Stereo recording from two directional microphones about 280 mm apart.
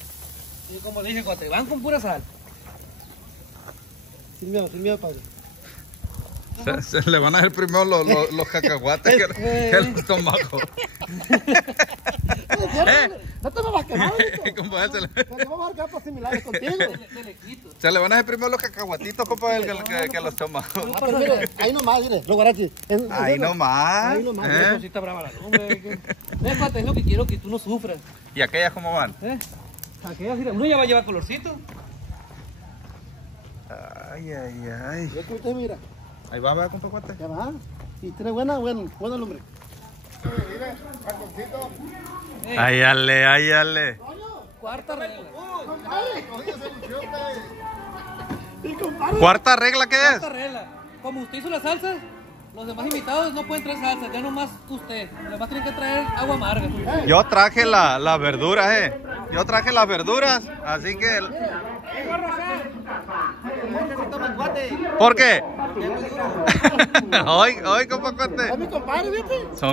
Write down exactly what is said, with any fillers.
Y como dije, Cote, van con pura sal. Sin miedo, sin miedo, padre. Se, se le van a hacer primero los, los, los cacahuates que, que el estómago. No te me vas a quemar, compadre. No, se le... no vamos a marcar para similares contigo. Se le van a hacer primero los cacahuatitos, compadre, que, que, que el estómago. No, pero mire, ahí nomás, mire, los guarachis. Ahí nomás. Ahí nomás. ¿Eh? Cosita brava la hombre. Déjate, es lo que quiero que tú no sufras. ¿Y aquellas cómo van? ¿Eh? Aquellas, mira, uno ya va a llevar colorcito. Ay, ay, ay. Ya que mira. Ahí va, va, compa Cuate. Ya va. Y tiene buena, bueno, bueno el hombre. Mire, cartoncito. Ay, ale, ay, ale. Cuarta regla. ¿Cuarta regla qué es? Cuarta regla. Como usted hizo la salsa, los demás invitados no pueden traer salsa, ya nomás usted. Los demás tienen que traer agua amarga. Yo traje la, las verduras, eh. Yo traje las verduras, así que... ¿Por qué? Hoy, hoy, compa Cuate. Es mi compadre, ¿viste?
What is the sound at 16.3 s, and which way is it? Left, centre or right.
Speech, centre.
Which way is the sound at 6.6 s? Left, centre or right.
Centre.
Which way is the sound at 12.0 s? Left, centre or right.
Centre.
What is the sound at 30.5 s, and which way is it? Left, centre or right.
Speech, right.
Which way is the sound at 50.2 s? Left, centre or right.
Centre.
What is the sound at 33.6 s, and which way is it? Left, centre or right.
Speech, centre.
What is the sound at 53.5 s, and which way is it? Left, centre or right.
Speech, left.